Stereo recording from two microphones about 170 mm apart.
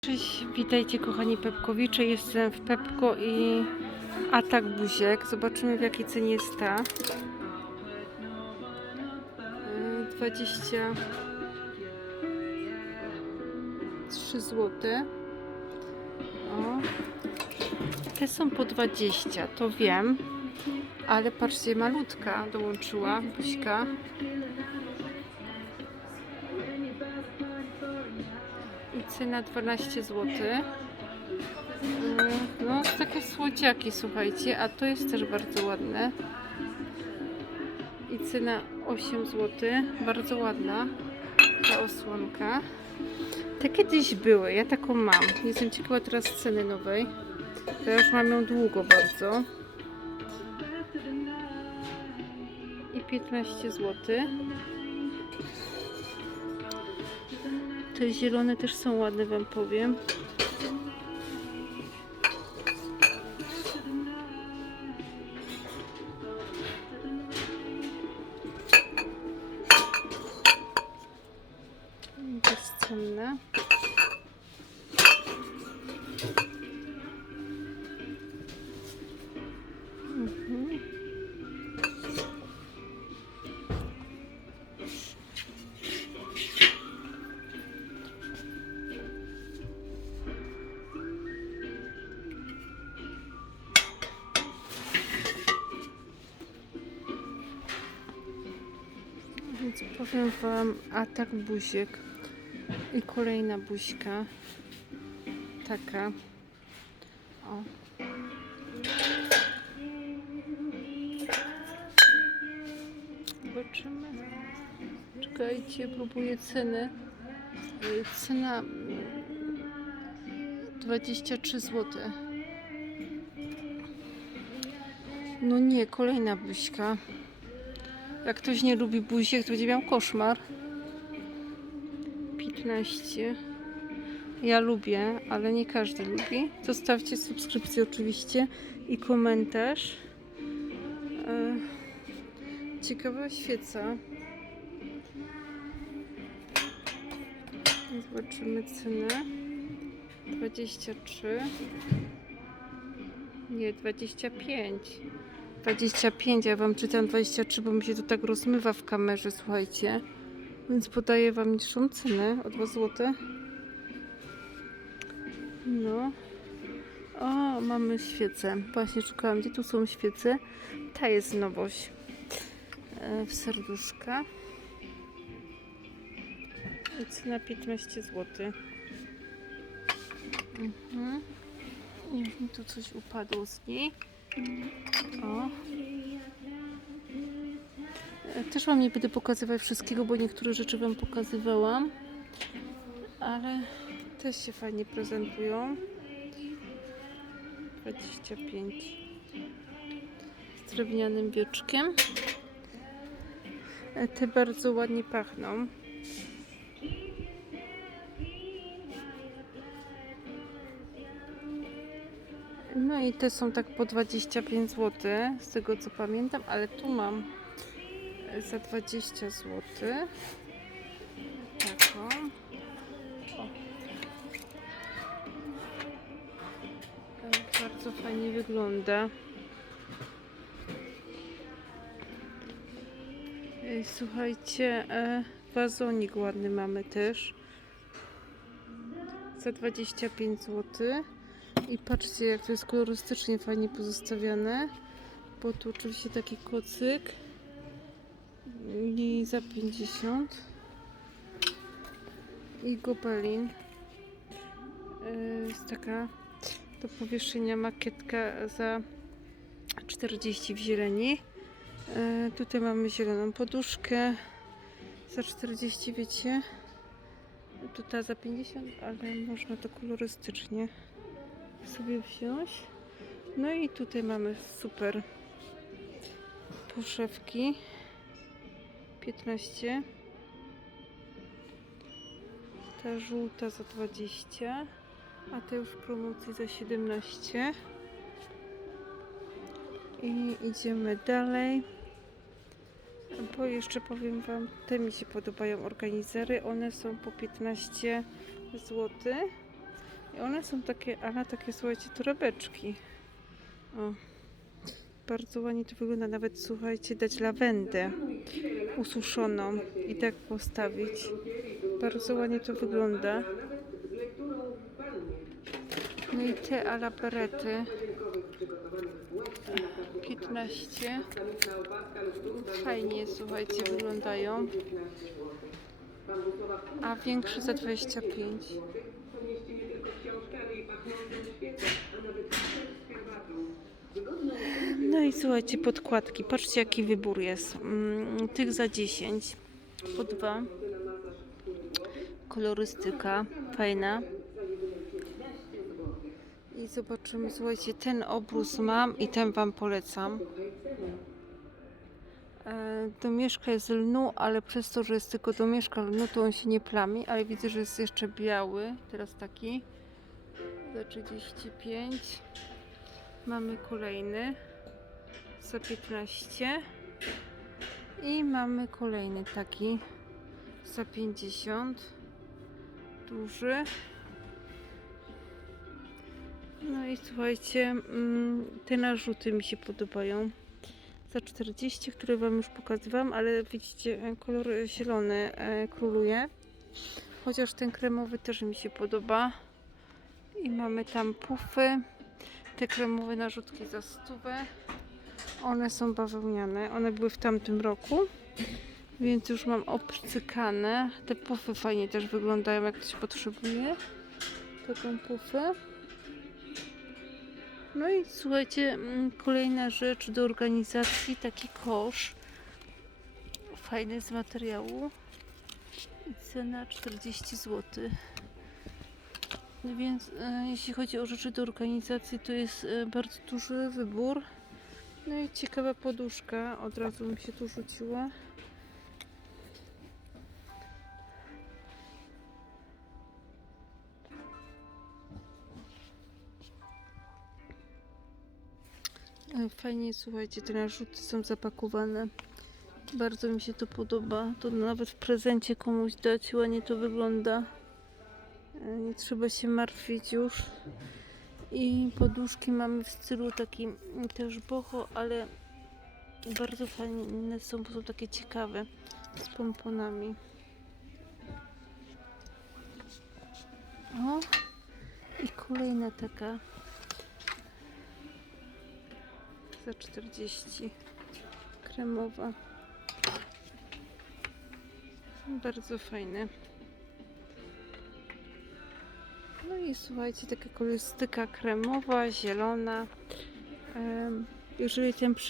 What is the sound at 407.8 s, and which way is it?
A man's voice, 15° right (ahead or behind).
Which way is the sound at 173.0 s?
15° right (ahead or behind).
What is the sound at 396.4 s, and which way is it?
A man's voice, 5° right (ahead or behind).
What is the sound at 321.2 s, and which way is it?
Speech, 75° right (ahead or behind).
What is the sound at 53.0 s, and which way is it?
Speech, 10° right (ahead or behind).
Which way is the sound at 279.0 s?
5° right (ahead or behind).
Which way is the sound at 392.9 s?
10° right (ahead or behind).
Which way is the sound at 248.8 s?
35° right (ahead or behind).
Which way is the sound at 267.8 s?
10° right (ahead or behind).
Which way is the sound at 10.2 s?
20° right (ahead or behind).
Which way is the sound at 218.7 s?
20° right (ahead or behind).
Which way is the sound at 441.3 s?
10° right (ahead or behind).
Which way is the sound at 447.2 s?
20° right (ahead or behind).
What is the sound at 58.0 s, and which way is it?
Speech, 5° right (ahead or behind).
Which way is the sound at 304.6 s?
15° right (ahead or behind).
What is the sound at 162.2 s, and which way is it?
Speech, 20° right (ahead or behind).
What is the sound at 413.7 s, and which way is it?
Speech, 5° right (ahead or behind).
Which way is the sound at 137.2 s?
30° right (ahead or behind).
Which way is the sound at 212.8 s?
25° right (ahead or behind).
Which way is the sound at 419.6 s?
10° right (ahead or behind).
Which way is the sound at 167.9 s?
15° right (ahead or behind).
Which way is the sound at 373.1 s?
15° right (ahead or behind).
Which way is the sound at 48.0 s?
10° right (ahead or behind).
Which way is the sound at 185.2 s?
Centre (ahead or behind).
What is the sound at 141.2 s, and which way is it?
Music, 15° right (ahead or behind).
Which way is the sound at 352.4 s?
10° right (ahead or behind).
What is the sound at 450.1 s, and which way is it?
Music, 30° right (ahead or behind).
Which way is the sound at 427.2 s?
20° right (ahead or behind).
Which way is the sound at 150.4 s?
Centre (ahead or behind).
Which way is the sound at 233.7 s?
5° right (ahead or behind).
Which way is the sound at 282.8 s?
10° right (ahead or behind).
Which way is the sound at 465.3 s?
20° right (ahead or behind).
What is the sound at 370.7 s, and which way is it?
A woman's voice, 20° right (ahead or behind).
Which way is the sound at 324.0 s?
10° right (ahead or behind).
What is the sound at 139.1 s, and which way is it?
Speech, 15° right (ahead or behind).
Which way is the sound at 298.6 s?
Centre (ahead or behind).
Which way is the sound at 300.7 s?
10° right (ahead or behind).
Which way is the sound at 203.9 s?
30° right (ahead or behind).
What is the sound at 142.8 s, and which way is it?
Speech, 25° right (ahead or behind).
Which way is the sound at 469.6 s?
5° right (ahead or behind).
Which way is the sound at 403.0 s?
10° right (ahead or behind).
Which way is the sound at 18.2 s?
15° right (ahead or behind).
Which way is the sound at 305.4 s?
5° right (ahead or behind).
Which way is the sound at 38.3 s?
10° right (ahead or behind).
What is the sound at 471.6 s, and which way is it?
Speech, 25° right (ahead or behind).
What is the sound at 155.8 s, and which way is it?
Speech, 20° right (ahead or behind).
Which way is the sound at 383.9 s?
Centre (ahead or behind).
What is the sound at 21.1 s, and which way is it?
A woman's voice, 25° right (ahead or behind).